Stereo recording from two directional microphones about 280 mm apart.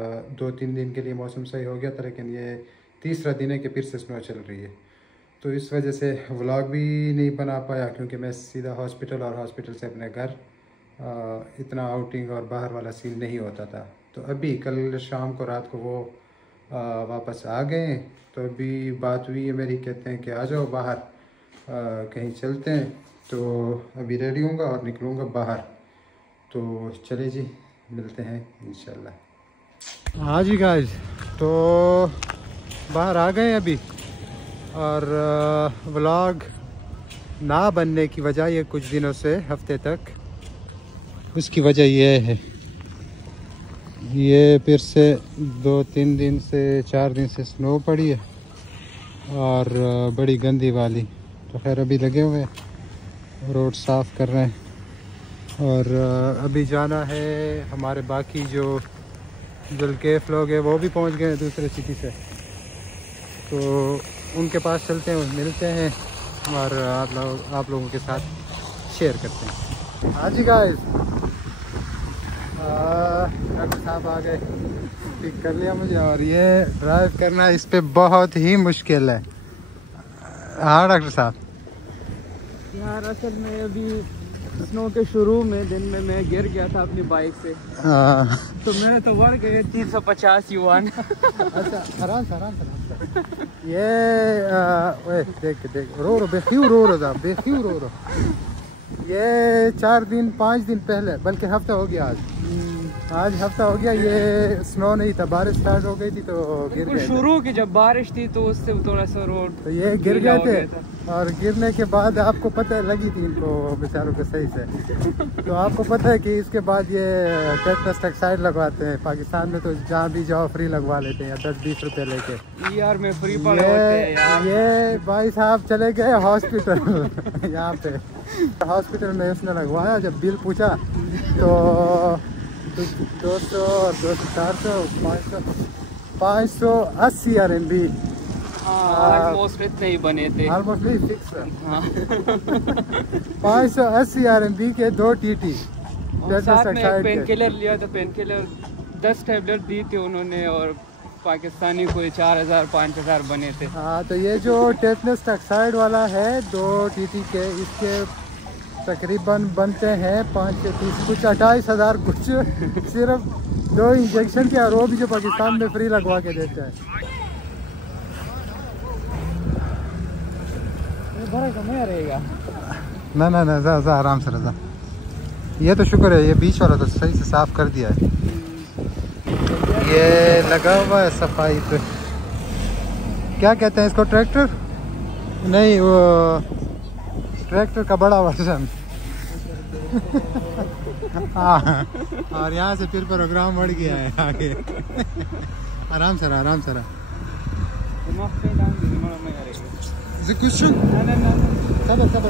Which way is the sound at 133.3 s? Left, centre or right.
Centre.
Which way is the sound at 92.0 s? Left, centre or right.
Right.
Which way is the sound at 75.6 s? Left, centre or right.
Centre.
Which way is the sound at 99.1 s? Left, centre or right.
Centre.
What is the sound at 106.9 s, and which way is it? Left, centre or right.
Speech, right.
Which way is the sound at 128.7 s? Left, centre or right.
Centre.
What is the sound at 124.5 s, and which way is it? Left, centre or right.
Speech, centre.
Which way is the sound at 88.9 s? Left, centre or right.
Left.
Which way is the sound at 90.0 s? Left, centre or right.
Right.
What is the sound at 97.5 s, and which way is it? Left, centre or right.
Speech, right.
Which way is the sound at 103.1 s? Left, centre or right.
Centre.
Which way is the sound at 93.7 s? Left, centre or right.
Centre.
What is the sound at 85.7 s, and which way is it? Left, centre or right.
Speech, left.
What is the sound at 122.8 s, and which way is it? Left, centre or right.
Speech, right.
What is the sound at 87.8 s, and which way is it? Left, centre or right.
Speech, centre.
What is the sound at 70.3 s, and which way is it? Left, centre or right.
Speech, centre.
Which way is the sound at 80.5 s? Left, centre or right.
Centre.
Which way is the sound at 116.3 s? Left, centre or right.
Centre.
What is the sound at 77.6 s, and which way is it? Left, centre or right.
Speech, centre.